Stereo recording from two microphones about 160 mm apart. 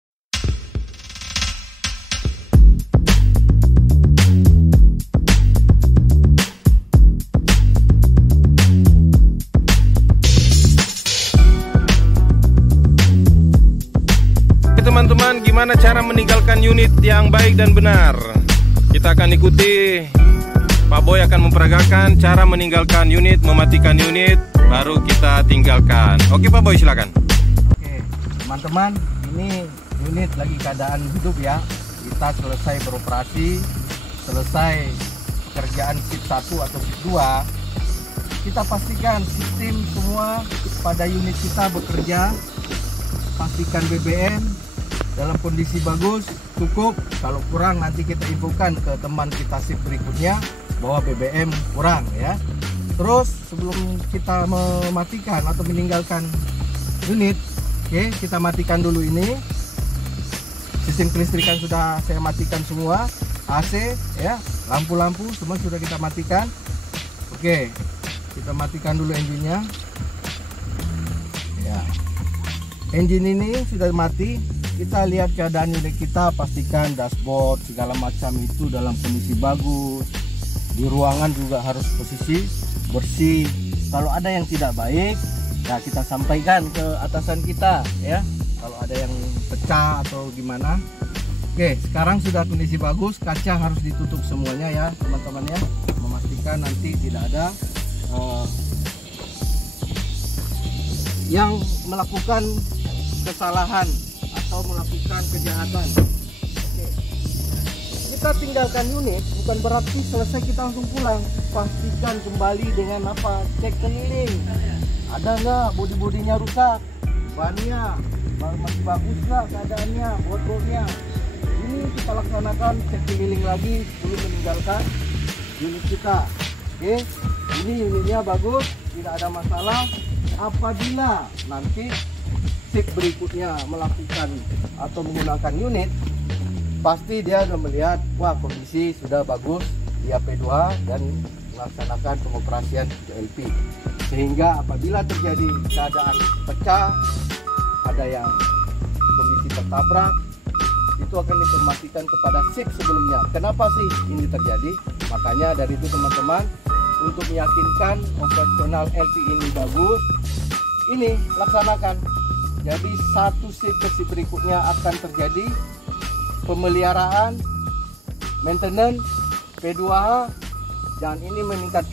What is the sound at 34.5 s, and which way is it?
Music, centre (ahead or behind).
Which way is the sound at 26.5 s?
15° left (ahead or behind).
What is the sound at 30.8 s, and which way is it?
Speech, 20° left (ahead or behind).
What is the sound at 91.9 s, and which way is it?
Speech, 15° left (ahead or behind).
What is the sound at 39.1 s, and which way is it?
Music, centre (ahead or behind).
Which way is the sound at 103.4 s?
15° left (ahead or behind).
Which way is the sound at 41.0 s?
Centre (ahead or behind).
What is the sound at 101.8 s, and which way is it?
Speech, centre (ahead or behind).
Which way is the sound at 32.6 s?
Centre (ahead or behind).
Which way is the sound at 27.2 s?
Centre (ahead or behind).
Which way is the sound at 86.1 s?
Centre (ahead or behind).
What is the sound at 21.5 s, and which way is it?
Music, centre (ahead or behind).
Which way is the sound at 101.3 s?
20° left (ahead or behind).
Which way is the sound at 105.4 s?
Centre (ahead or behind).